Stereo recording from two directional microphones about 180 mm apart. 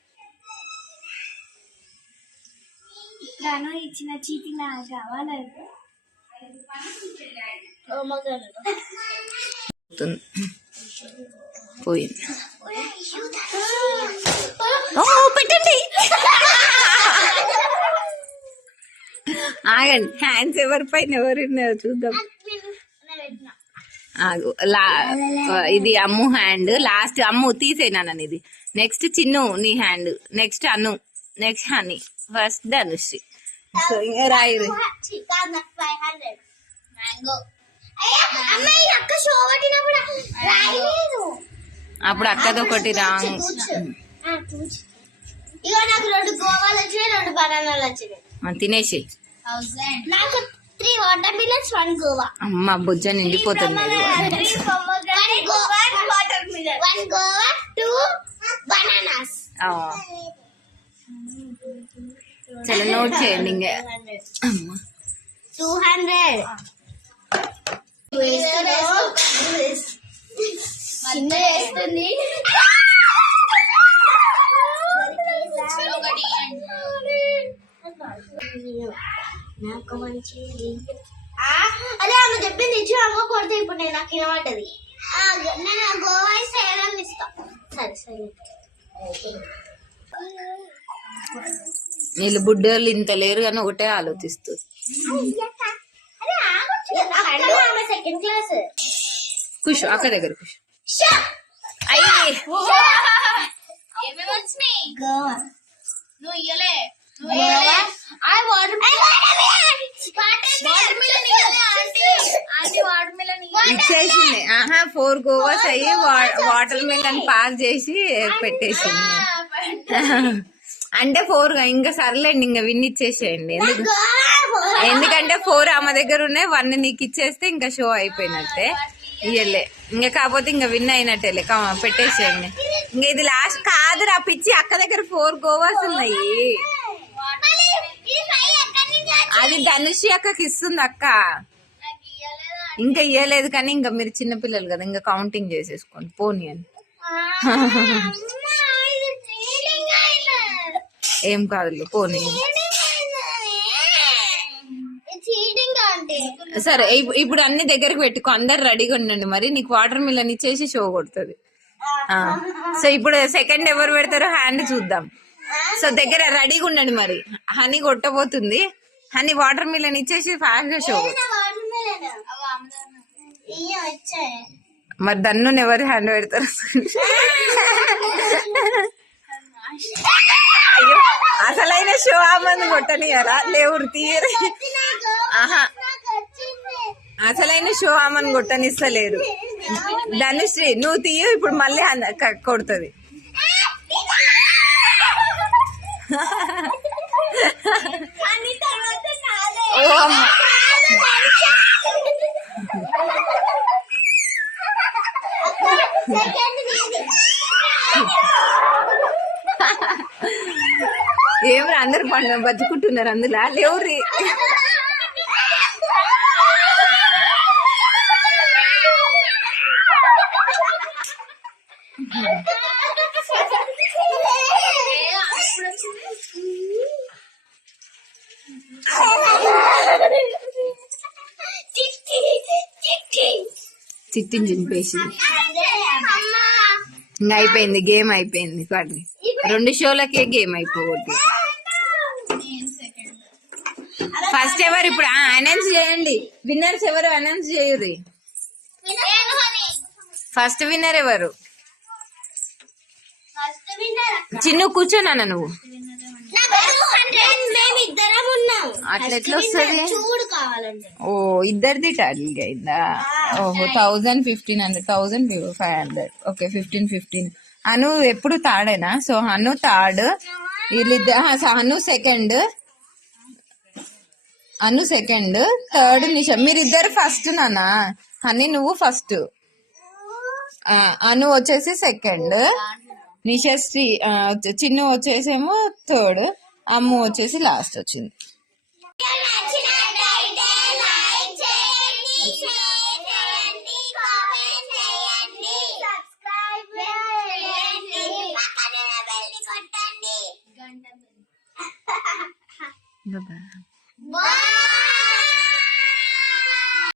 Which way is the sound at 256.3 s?
60° right (ahead or behind).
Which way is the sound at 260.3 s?
25° right (ahead or behind).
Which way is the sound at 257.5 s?
25° right (ahead or behind).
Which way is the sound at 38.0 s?
50° right (ahead or behind).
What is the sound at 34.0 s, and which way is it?
A woman's voice, 30° right (ahead or behind).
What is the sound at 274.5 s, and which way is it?
A woman's voice, 25° right (ahead or behind).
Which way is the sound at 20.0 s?
5° left (ahead or behind).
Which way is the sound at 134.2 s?
10° right (ahead or behind).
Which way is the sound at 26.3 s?
5° right (ahead or behind).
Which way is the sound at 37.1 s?
15° right (ahead or behind).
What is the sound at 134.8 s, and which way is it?
A child's voice, 25° right (ahead or behind).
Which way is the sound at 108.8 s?
30° right (ahead or behind).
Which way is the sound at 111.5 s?
15° right (ahead or behind).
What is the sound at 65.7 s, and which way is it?
A woman's voice, 45° left (ahead or behind).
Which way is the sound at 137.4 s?
25° right (ahead or behind).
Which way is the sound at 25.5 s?
5° right (ahead or behind).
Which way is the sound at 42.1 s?
10° left (ahead or behind).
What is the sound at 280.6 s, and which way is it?
A woman's voice, 40° right (ahead or behind).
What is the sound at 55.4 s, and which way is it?
A child's voice, 25° right (ahead or behind).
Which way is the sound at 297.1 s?
Centre (ahead or behind).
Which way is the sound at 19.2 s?
5° right (ahead or behind).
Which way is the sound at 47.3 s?
5° left (ahead or behind).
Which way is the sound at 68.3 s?
15° left (ahead or behind).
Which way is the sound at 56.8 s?
25° right (ahead or behind).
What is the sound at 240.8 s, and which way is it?
A child's voice, 15° left (ahead or behind).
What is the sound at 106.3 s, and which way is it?
A woman's voice, 5° right (ahead or behind).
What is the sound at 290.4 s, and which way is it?
Child singing, 30° right (ahead or behind).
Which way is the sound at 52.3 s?
15° right (ahead or behind).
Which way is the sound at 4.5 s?
15° right (ahead or behind).